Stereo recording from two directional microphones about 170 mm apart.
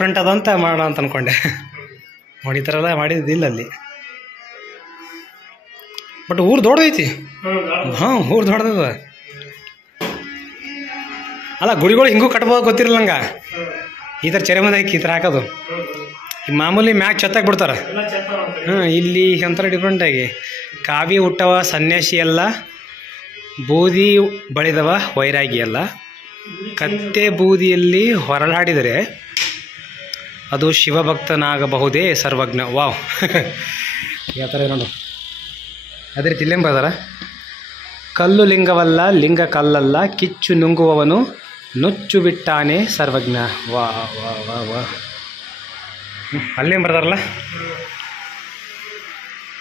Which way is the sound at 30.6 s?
20° right (ahead or behind).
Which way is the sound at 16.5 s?
10° right (ahead or behind).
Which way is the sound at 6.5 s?
5° right (ahead or behind).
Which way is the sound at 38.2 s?
30° right (ahead or behind).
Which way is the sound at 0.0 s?
15° right (ahead or behind).